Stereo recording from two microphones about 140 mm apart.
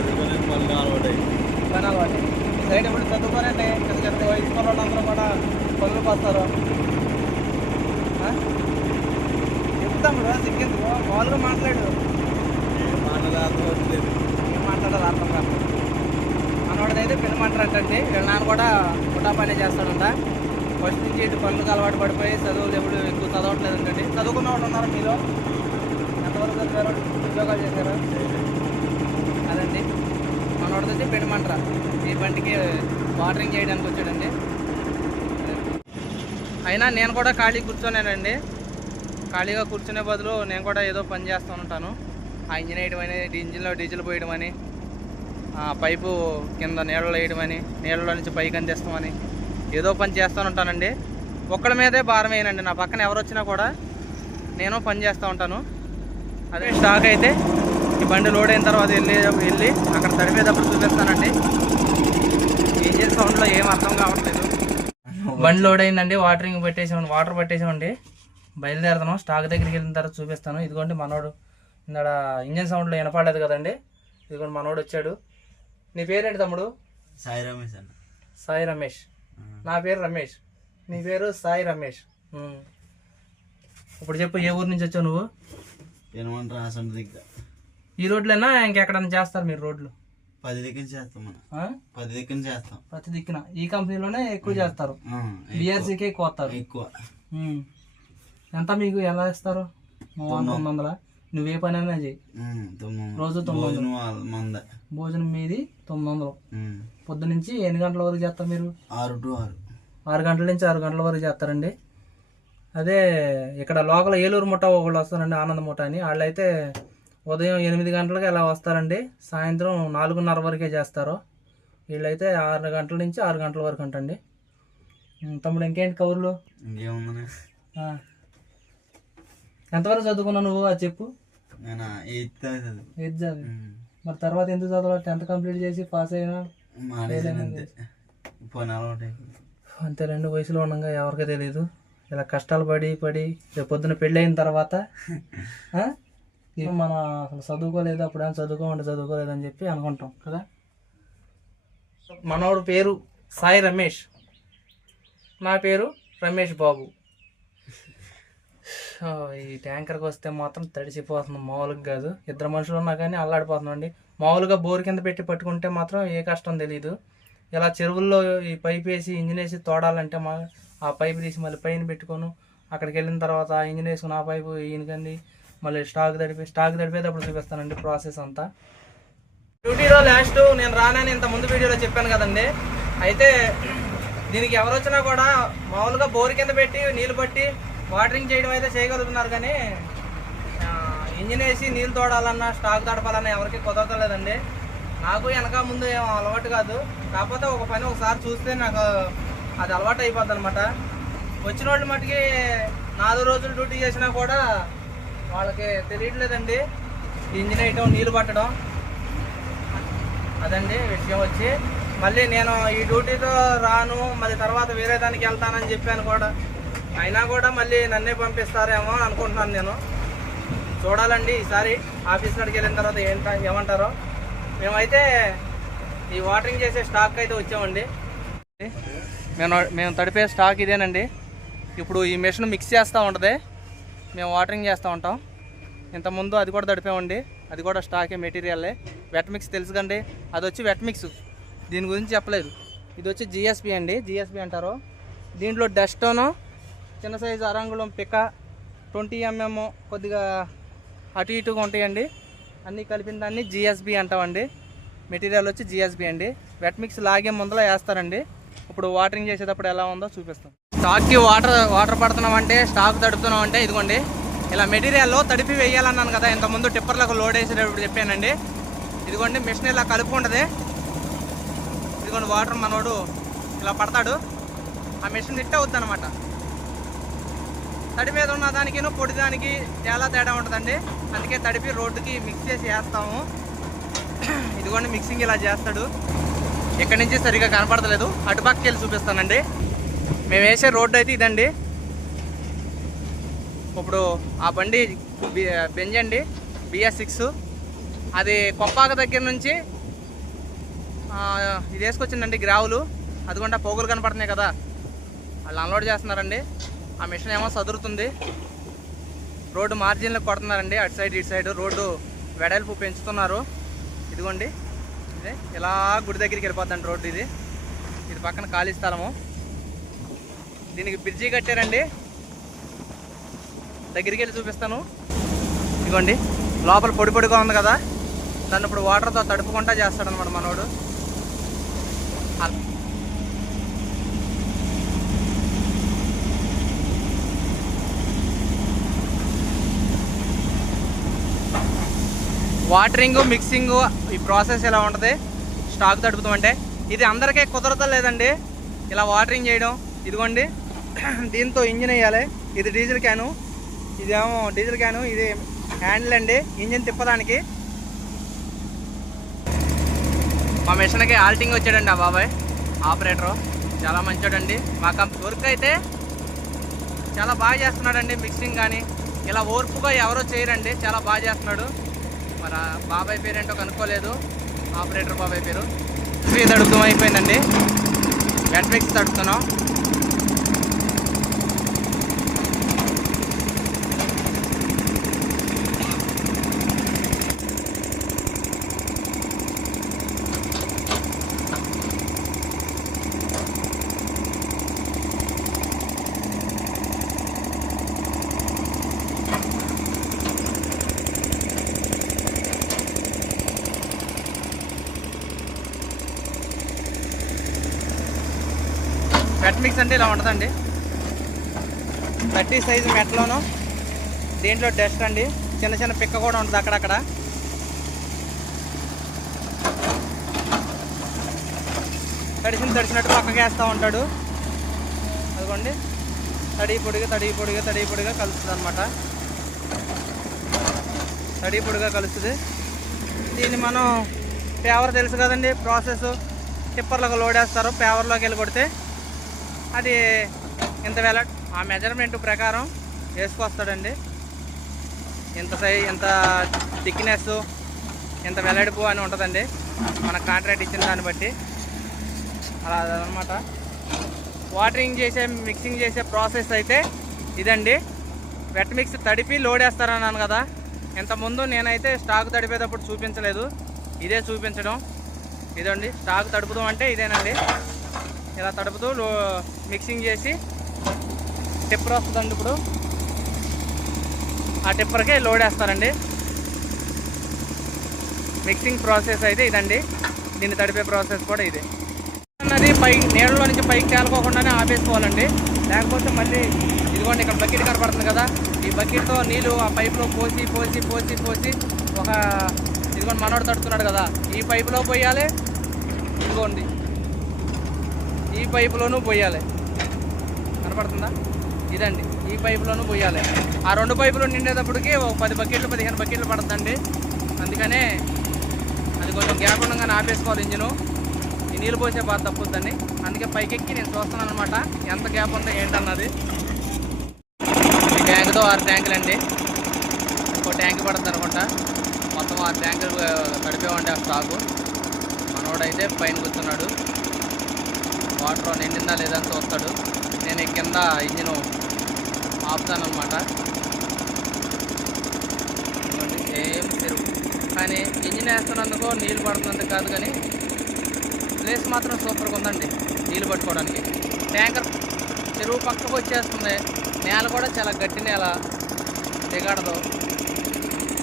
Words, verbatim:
పని అలవాటు సైడ్ ఇప్పుడు చదువుకోనండి చిన్న చిన్న వయసు వాళ్ళందరూ కూడా పనులకు వస్తారు. చెప్తాము సిగ్గెందుకు మామూలుగా మాట్లాడు. ఏం మాట్లాడాలి అర్థం కాదు. మనవాడిదైతే పెళ్లి మాట్లాడండి. వీళ్ళ నాన్న కూడా పుట్టా పని చేస్తాడంట. ఫస్ట్ నుంచి ఇటు పనులకు అలవాటు పడిపోయి చదువులు ఎప్పుడు ఎక్కువ చదవట్లేదు అంటండి. చదువుకున్న వాళ్ళు ఉన్నారు మీలో? ఎంతవరకు చదివారు? ఉద్యోగాలు చేశారు? అదండి మనవాడితో వచ్చి పెళ్లి మంటరా ఈ బండికి వాటరింగ్ చేయడానికి వచ్చాడండి. అయినా నేను కూడా ఖాళీ కూర్చోనేనండి. ఖాళీగా కూర్చునే బదులు నేను కూడా ఏదో పని చేస్తూ ఉంటాను. ఆ ఇంజిన్ వేయడం అని, ఇంజిన్లో డీజిల్ పోయడం అని, పైపు కింద నీళ్ళలో వేయడం అని, నీళ్ళలో నుంచి పైకి అందిస్తామని ఏదో పని చేస్తూ ఉంటానండి. ఒక్కడి మీదే భారం వేయనండి. నా పక్కన ఎవరు వచ్చినా కూడా నేను పని చేస్తూ ఉంటాను. అదే స్టాక్ అయితే ఈ బండి లోడ్ అయిన తర్వాత వెళ్ళి వెళ్ళి అక్కడ తడిపేటప్పుడు చూపిస్తానండి. ఇంజిన్ సౌండ్లో ఏం అర్థం కావట్లేదు. బండి లోడ్ అయిందండి. Watering పెట్టేసామండి, water పెట్టేసామండి. బయలుదేరుతాను. స్టాక్ దగ్గరికి వెళ్ళిన తర్వాత చూపిస్తాను. ఇదిగోండి మనోడు ఇందాడ ఇంజన్ సౌండ్లో వినపడలేదు కదండి. ఇదిగోండి మనోడు వచ్చాడు. నీ పేరేంటి తమ్ముడు? సాయి రమేష్ అన్న. సాయి రమేష్. నా పేరు రమేష్. నీ పేరు సాయి రమేష్. ఇప్పుడు చెప్పు, ఏ ఊరు నుంచి వచ్చావు నువ్వు? ఈ రోడ్లేనా ఇంకెక్కడన్నా చేస్తారు మీరు రోడ్లు? పది దిక్కున చేస్తాం. పది దిక్కున చేస్తాం. ప్రతి దిక్కున ఈ కంపెనీలోనే ఎక్కువ చేస్తారు. బిఆర్సీకే ఎక్కువ వస్తారు. ఎక్కువ ఎంత మీకు ఎలా ఇస్తారు? తొమ్మిది వందల. నువ్వే పని అయినా చెయ్యి. రోజు తొమ్మిది వందలు భోజనం మీది. తొమ్మిది వందలు పొద్దు నుంచి ఎన్ని గంటల వరకు చేస్తారు మీరు? ఆరు టు ఆరు ఆరు గంటల నుంచి ఆరు గంటల వరకు చేస్తారండి. అదే ఇక్కడ లోకల్ ఏలూరు ముఠా ఒకళ్ళు వస్తారండి, ఆనంద ముఠా అని. వాళ్ళు అయితే ఉదయం ఎనిమిది గంటలకి ఎలా వస్తారండి, సాయంత్రం నాలుగున్నర వరకే చేస్తారు. వీళ్ళైతే ఆరు గంటల నుంచి ఆరు గంటల వరకు అంటండి. తమ్ముడు ఇంకేంటి కౌరులు? ఇంకేముందని. ఎంతవరకు చదువుకున్నావు నువ్వు? అది చెప్పు. ఎయిత్ ఎయిత్ మరి తర్వాత ఎందుకు చదవాలి? టెన్త్ కంప్లీట్ చేసి పాస్ అయినా అంతే. రెండు వయసులో ఉండగా ఎవరికీ తెలియదు. ఇలా కష్టాలు పడి పడి రేపు పొద్దున పెళ్ళి అయిన తర్వాత మనం అసలు చదువుకోలేదు, అప్పుడు ఏమైనా చదువుకోమంటే చదువుకోలేదు అని చెప్పి అనుకుంటాం కదా. మనోడు పేరు సాయి రమేష్. నా పేరు రమేష్ బాబు. ఈ ట్యాంకర్కి వస్తే మాత్రం తడిసిపోతుంది, మామూలుగా కాదు. ఇద్దరు మనుషులు ఉన్నా కానీ అల్లాడిపోతున్నాం అండి. మామూలుగా బోర్ కింద పెట్టి పట్టుకుంటే మాత్రం ఏ కష్టం తెలియదు. ఇలా చెరువుల్లో ఈ పైప్ వేసి ఇంజిన్ వేసి తోడాలంటే మా ఆ పైపు తీసి మళ్ళీ పైన పెట్టుకోను, అక్కడికి వెళ్ళిన తర్వాత ఇంజిన్ వేసుకుని ఆ పైపు ఈయనకండి మళ్ళీ స్టాక్ తడిపి స్టాక్ తడిపేటప్పుడు చూపిస్తానండి ప్రాసెస్ అంతా. డ్యూటీలో లాస్ట్ నేను రానని ఇంత ముందు వీడియోలో చెప్పాను కదండి. అయితే దీనికి ఎవరు వచ్చినా కూడా మామూలుగా బోర్ కింద పెట్టి నీళ్ళు పట్టి వాటరింగ్ చేయడం అయితే చేయగలుగుతున్నారు, కానీ ఇంజిన్ వేసి నీళ్ళు తోడాలన్నా స్టాక్ తడపాలన్నా ఎవరికి కుదరలేదండి. నాకు వెనక ముందు ఏం అలవాటు కాదు. కాకపోతే ఒక పని ఒకసారి చూస్తే నాకు అది అలవాటు అయిపోద్ది అనమాట. వచ్చిన వాళ్ళు మటుకి నాలుగు రోజులు డ్యూటీ చేసినా కూడా వాళ్ళకి తెలియట్లేదండి ఇంజిన్ వేయటం, నీళ్ళు పట్టడం. అదండి విషయం వచ్చి. మళ్ళీ నేను ఈ డ్యూటీతో రాను, మళ్ళీ తర్వాత వేరే దానికి వెళ్తానని చెప్పాను కూడా. అయినా కూడా మళ్ళీ నన్నే పంపిస్తారేమో అనుకుంటున్నాను నేను. చూడాలండి ఈసారి ఆఫీస్ కాడికి వెళ్ళిన తర్వాత ఏంట ఏమంటారో. మేమైతే ఈ వాటరింగ్ చేసే స్టాక్ అయితే వచ్చామండి. మేము మేము తడిపే స్టాక్ ఇదేనండి. ఇప్పుడు ఈ మెషిన్ మిక్స్ చేస్తూ ఉంటుంది, మేము వాటరింగ్ చేస్తూ ఉంటాం. ఇంతకుముందు అది కూడా తడిపామండి, అది కూడా స్టాకే మెటీరియల్లే. వెట్ మిక్స్ తెలుసు కండి, అది వచ్చి వెట్ మిక్స్, దీని గురించి చెప్పలేదు. ఇది వచ్చి జిఎస్పి అండి, జిఎస్పి అంటారు. దీంట్లో డస్టోను చిన్న సైజు అరంగుళం పిక్క ట్వంటీ ఎంఎం కొద్దిగా అటు ఇటుగా ఉంటాయండి. అన్నీ కలిపిన దాన్ని జిఎస్బి అంటామండి. మెటీరియల్ వచ్చి జిఎస్బి అండి. వెట్ మిక్స్ లాగే ముందులో వేస్తారండి. ఇప్పుడు వాటరింగ్ చేసేటప్పుడు ఎలా ఉందో చూపిస్తాం. స్టాక్కి వాటర్ వాటర్ పడుతున్నామంటే, స్టాక్ తడుపుతున్నాం అంటే ఇదిగోండి ఇలా మెటీరియల్లో తడిపి వేయాలన్నాను కదా ఇంతకుముందు టిప్పర్లకు లోడ్ వేసేటప్పుడు చెప్పానండి. ఇదిగోండి మిషన్ ఇలా కలుపుకుంటుంది. ఇదిగోండి వాటర్ మనోడు ఇలా పడతాడు, ఆ మిషన్ తిట్టే అవుద్ది అనమాట. తడి మీద ఉన్న దానికి పొడి దానికి చాలా తేడా ఉంటుందండి. అందుకే తడిపి రోడ్డుకి మిక్స్ చేసి వేస్తాము. ఇదిగోండి మిక్సింగ్ ఇలా చేస్తాడు. ఇక్కడి నుంచి సరిగా కనపడతలేదు, అటుపక్కకి వెళ్ళి చూపిస్తానండి. మేము వేసే రోడ్డు అయితే ఇదండి. ఇప్పుడు ఆ బండి బెంజ్ అండి, బిఎస్ సిక్స్. అది కొప్పాక దగ్గర నుంచి ఇది వేసుకొచ్చిందండి గ్రావులు. అదిగోండి పోగులు కనపడుతున్నాయి కదా, వాళ్ళు అన్లోడ్ చేస్తున్నారండి. ఆ మిషన్ ఏమో సదురుతుంది. రోడ్డు మార్జిన్లకు కొడుతున్నారండి, అటు సైడ్ ఇటు సైడ్ రోడ్డు వెడల్పు పెంచుతున్నారు. ఇదిగోండి ఇదే ఇలా గుడి దగ్గరికి వెళ్ళిపోద్దండి రోడ్డు. ఇది ఇది పక్కన ఖాళీ స్థలము. దీనికి బ్రిడ్జి కట్టారండి, దగ్గరికి వెళ్ళి చూపిస్తాను. ఇదిగోండి లోపల పొడి పొడిగా ఉంది కదా, దాన్ని ఇప్పుడు వాటర్తో తడుపుకుంటా చేస్తాడనమాట మనోడు. వాటరింగ్ మిక్సింగ్ ఈ ప్రాసెస్ ఎలా ఉంటుంది స్టాక్ తడుపుతామంటే, ఇది అందరికీ కుదరతా లేదండి ఇలా వాటరింగ్ చేయడం. ఇదిగోండి దీంతో ఇంజిన్ వేయాలి. ఇది డీజిల్ క్యాను, ఇదేమో డీజిల్ క్యాను, ఇది హ్యాండిల్ అండి ఇంజిన్ తిప్పడానికి. మా మిషన్కి ఆల్టింగ్ వచ్చాడండి ఆ బాబాయ్ ఆపరేటరు, చాలా మంచోడండి. మా కంపెనీ వర్క్ అయితే చాలా బాగా చేస్తున్నాడండి. మిక్సింగ్ కానీ ఇలా ఓర్పుగా ఎవరో చేయరండి, చాలా బాగా చేస్తున్నాడు. మరి బాబాయ్ పేరు ఏంటో కనుక్కోలేదు, ఆపరేటర్ బాబాయ్ పేరు. ఇది తడుపుతాం అయిపోయిందండి, వెట్ మిక్స్ తడుపుతున్నాం. మెట్ మిక్స్ అంటే ఇలా ఉంటుందండి. థర్టీ సైజు మెట్లోను దీంట్లో డస్ట్ అండి, చిన్న చిన్న పిక్క కూడా ఉంటుంది అక్కడక్కడ. తడిసిన తడిసినట్టు పక్కకి వేస్తూ ఉంటాడు. అదిగోండి తడి పొడిగా తడి పొడిగా తడి పొడిగా కలుస్తుంది అనమాట. తడి పొడిగా కలుస్తుంది. దీన్ని మనం పేవర్ తెలుసు కదండి ప్రాసెస్, టిప్పర్లోకి లోడ్ వేస్తారు, పేవర్లోకి వెళ్ళి కొడితే అది ఇంత వేల ఆ మెజర్మెంట్ ప్రకారం వేసుకొస్తాడండి. ఇంత సై ఇంత థిక్నెస్ ఇంత వెల్లడిపు అని ఉంటుందండి మన కాంట్రాక్ట్ ఇచ్చిన దాన్ని బట్టి. అలా అదనమాట వాటరింగ్ చేసే మిక్సింగ్ చేసే ప్రాసెస్ అయితే ఇదండి. వెట్ మిక్స్ తడిపి లోడ్ వేస్తారన్నాను కదా, ఇంతకుముందు నేనైతే స్టాక్ తడిపేటప్పుడు చూపించలేదు, ఇదే చూపించడం. ఇదండి స్టాక్ తడుపుదాం అంటే ఇదేనండి. ఇలా తడుపుతూ మిక్సింగ్ చేసి టిప్పర్ వస్తుందండి. ఇప్పుడు ఆ టిప్పర్కి లోడ్ వేస్తారండి. మిక్సింగ్ ప్రాసెస్ అయితే ఇదండి. దీన్ని తడిపే ప్రాసెస్ కూడా ఇదే. అన్నది పై నీళ్ళలో నుంచి పైకి తేలుకోకుండానే ఆపేసుకోవాలండి, లేకపోతే మళ్ళీ ఇదిగోండి ఇక్కడ బకెట్ కనపడుతుంది కదా, ఈ బకెట్తో నీళ్ళు ఆ పైపులో పోసి పోసి పోసి పోసి ఒక ఇదిగోండి మనోడు తడుతున్నాడు కదా, ఈ పైపులో పోయాలి, ఇదిగోండి ఈ పైపులోనూ పోయాలి. కనపడుతుందా? ఇదండి ఈ పైపులోనూ పోయాలి. ఆ రెండు పైపులు నిండేటప్పటికి ఒక పది బకెట్లు పదిహేను బకెట్లు పడుతుందండి. అందుకనే అది కొంచెం గ్యాప్ ఉండగానే ఆపేసుకోవాలి ఇంజిను. ఈ నీళ్ళు పోసే బాగా తప్పుద్దని అందుకే పైకెక్కి నేను చూస్తున్నాను అనమాట ఎంత గ్యాప్ ఉందో ఏంటన్నది. ఈ ట్యాంకుతో ఆరు ట్యాంకులు అండి, ఇంకో ట్యాంక్ పడుతుంది అనుకుంటా. మొత్తం ఆరు ట్యాంకులు తడిపేవండి ఆ స్టాకు. మనోడైతే పైన కూర్చున్నాడు, వాటర్ నిండిందా లేదా అని చూస్తాడు. నేను కింద ఇంజిన్ ఆపుతాను అనమాట. ఏం తిరుగు కానీ ఇంజిన్ వేస్తున్నందుకు నీళ్ళు పడుతున్నందుకు కాదు, కానీ ప్లేస్ మాత్రం సూపర్గా ఉందండి నీళ్ళు పట్టుకోవడానికి. ట్యాంకర్ చెరువు పక్కకు వచ్చేస్తుంది, నేల కూడా చాలా గట్టి నేల, దిగాడదు.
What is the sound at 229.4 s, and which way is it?
Speech, centre (ahead or behind).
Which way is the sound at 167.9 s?
5° right (ahead or behind).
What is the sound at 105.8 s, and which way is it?
Speech, 5° right (ahead or behind).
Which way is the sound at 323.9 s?
Centre (ahead or behind).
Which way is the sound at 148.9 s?
60° right (ahead or behind).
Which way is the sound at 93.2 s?
5° right (ahead or behind).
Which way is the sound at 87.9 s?
5° right (ahead or behind).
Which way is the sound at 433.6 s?
Centre (ahead or behind).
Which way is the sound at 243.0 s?
30° right (ahead or behind).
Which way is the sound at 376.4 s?
Centre (ahead or behind).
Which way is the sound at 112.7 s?
20° right (ahead or behind).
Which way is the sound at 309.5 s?
10° left (ahead or behind).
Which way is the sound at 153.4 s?
10° right (ahead or behind).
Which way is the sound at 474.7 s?
20° left (ahead or behind).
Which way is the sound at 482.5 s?
5° left (ahead or behind).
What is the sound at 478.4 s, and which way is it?
Speech, 10° left (ahead or behind).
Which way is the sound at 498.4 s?
10° right (ahead or behind).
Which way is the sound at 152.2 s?
Centre (ahead or behind).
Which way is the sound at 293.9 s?
5° left (ahead or behind).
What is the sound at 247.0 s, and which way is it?
Speech, 5° right (ahead or behind).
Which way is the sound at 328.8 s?
15° left (ahead or behind).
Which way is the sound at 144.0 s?
Centre (ahead or behind).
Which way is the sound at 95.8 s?
Centre (ahead or behind).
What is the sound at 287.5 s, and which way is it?
Speech, centre (ahead or behind).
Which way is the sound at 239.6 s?
Centre (ahead or behind).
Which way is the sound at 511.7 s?
5° left (ahead or behind).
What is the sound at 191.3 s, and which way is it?
A man's voice, 10° left (ahead or behind).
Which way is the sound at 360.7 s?
5° left (ahead or behind).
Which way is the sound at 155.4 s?
15° right (ahead or behind).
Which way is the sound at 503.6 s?
Centre (ahead or behind).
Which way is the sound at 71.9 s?
Centre (ahead or behind).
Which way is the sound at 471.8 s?
30° left (ahead or behind).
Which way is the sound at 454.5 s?
10° left (ahead or behind).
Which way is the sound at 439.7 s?
10° left (ahead or behind).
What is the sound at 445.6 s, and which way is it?
Speech, 15° left (ahead or behind).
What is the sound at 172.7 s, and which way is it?
Speech, 10° right (ahead or behind).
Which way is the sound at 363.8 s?
5° left (ahead or behind).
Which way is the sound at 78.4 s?
10° right (ahead or behind).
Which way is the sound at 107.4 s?
5° right (ahead or behind).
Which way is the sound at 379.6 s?
30° left (ahead or behind).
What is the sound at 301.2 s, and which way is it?
Speech, 5° left (ahead or behind).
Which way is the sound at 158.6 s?
Centre (ahead or behind).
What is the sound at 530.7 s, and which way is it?
Speech, 5° right (ahead or behind).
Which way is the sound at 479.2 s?
15° left (ahead or behind).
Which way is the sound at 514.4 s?
5° right (ahead or behind).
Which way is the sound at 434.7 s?
15° left (ahead or behind).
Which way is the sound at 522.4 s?
Centre (ahead or behind).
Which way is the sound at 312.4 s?
10° left (ahead or behind).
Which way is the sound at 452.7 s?
20° left (ahead or behind).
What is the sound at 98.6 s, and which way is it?
Speech, 15° right (ahead or behind).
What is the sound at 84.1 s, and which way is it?
Speech, 15° right (ahead or behind).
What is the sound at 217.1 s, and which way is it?
Speech, 10° left (ahead or behind).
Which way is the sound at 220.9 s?
10° left (ahead or behind).